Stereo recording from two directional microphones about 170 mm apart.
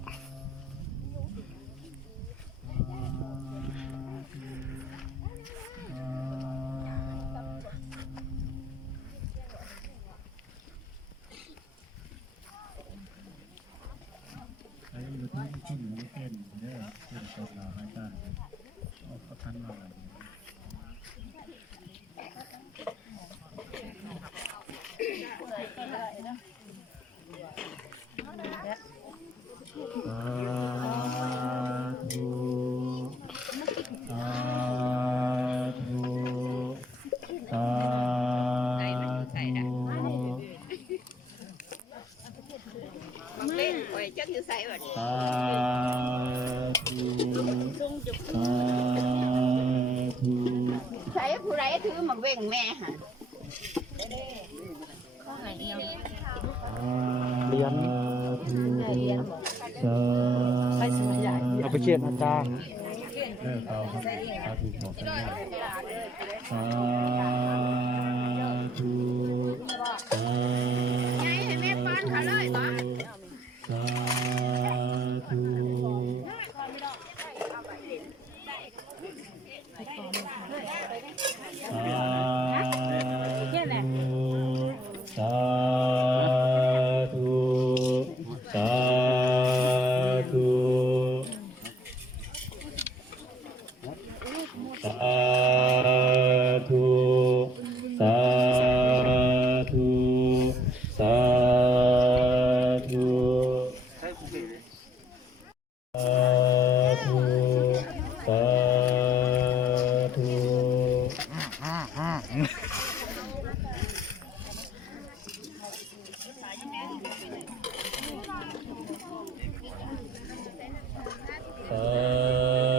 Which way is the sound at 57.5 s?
20° right (ahead or behind).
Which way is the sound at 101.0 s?
50° right (ahead or behind).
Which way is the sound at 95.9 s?
50° right (ahead or behind).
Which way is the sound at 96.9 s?
30° right (ahead or behind).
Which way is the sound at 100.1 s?
70° right (ahead or behind).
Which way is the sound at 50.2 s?
30° left (ahead or behind).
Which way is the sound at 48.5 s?
35° right (ahead or behind).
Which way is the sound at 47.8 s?
45° left (ahead or behind).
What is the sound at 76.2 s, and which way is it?
Music, 30° left (ahead or behind).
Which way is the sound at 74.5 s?
75° right (ahead or behind).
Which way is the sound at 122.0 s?
90° right.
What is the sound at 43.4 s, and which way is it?
Speech, 60° left (ahead or behind).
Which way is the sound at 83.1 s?
85° right.